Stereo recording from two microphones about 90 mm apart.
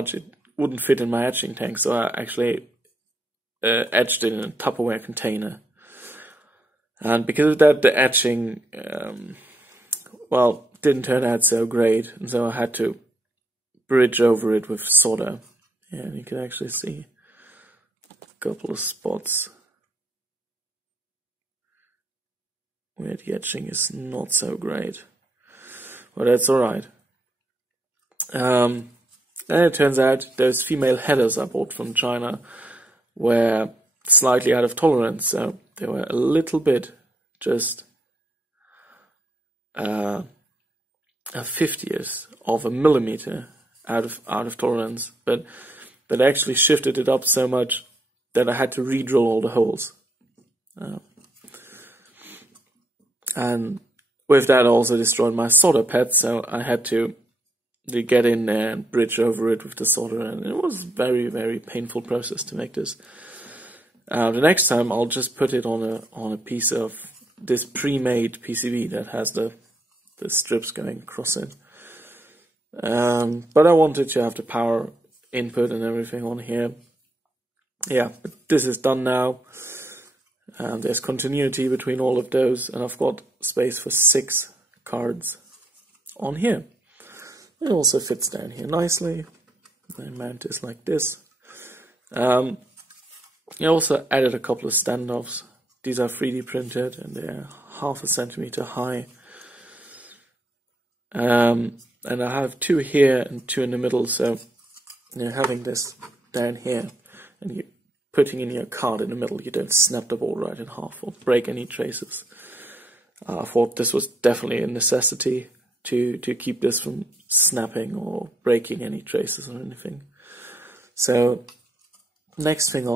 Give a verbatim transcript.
it wouldn't fit in my etching tank, so I actually uh, etched it in a Tupperware container. And because of that, the etching, um, well, didn't turn out so great, and so I had to bridge over it with solder. Yeah, and you can actually see a couple of spots where the etching is not so great. But that's alright. Um, and it turns out those female headers I bought from China were slightly out of tolerance, so they were a little bit just uh, a fiftieth of a millimeter out of out of tolerance, but that actually shifted it up so much that I had to re-drill all the holes. Uh, and with that, I also destroyed my solder pad, so I had to to get in there and bridge over it with the solder, and it was a very, very painful process to make this. Uh, the next time I'll just put it on a on a piece of this pre-made P C B that has the the strips going across it. Um, but I wanted to have the power input and everything on here. Yeah, but this is done now. And there's continuity between all of those, and I've got space for six cards on here. It also fits down here nicely. I mount this like this. Um, I also added a couple of standoffs. These are three D printed and they're half a centimeter high. Um, and I have two here and two in the middle, so you're having this down here and you're putting in your card in the middle, you don't snap the board right in half or break any traces. Uh, I thought this was definitely a necessity to, to keep this from snapping or breaking any traces or anything. So next thing I'll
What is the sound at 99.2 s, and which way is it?
Wheeze, 15° right (ahead or behind).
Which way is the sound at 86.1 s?
20° right (ahead or behind).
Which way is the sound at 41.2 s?
15° right (ahead or behind).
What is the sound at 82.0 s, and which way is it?
Speech, 20° right (ahead or behind).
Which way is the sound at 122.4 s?
35° right (ahead or behind).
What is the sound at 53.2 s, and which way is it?
Speech, 25° right (ahead or behind).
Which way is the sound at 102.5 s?
20° right (ahead or behind).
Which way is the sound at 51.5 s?
25° right (ahead or behind).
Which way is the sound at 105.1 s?
35° right (ahead or behind).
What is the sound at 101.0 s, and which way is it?
Speech, 20° right (ahead or behind).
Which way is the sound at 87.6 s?
45° right (ahead or behind).